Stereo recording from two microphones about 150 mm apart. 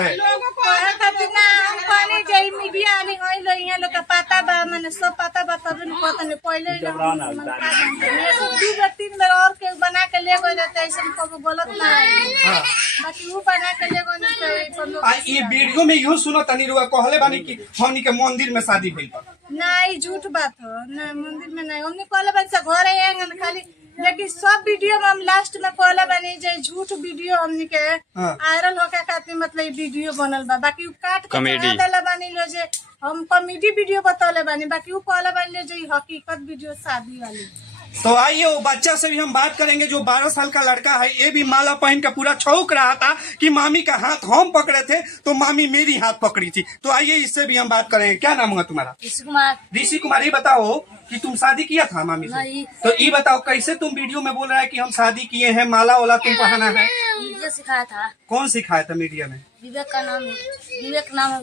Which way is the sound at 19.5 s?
Centre (ahead or behind).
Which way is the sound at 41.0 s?
25° left (ahead or behind).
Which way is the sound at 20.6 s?
5° left (ahead or behind).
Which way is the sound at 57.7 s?
10° right (ahead or behind).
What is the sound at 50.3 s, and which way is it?
Speech, centre (ahead or behind).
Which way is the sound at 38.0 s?
20° left (ahead or behind).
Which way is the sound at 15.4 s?
20° left (ahead or behind).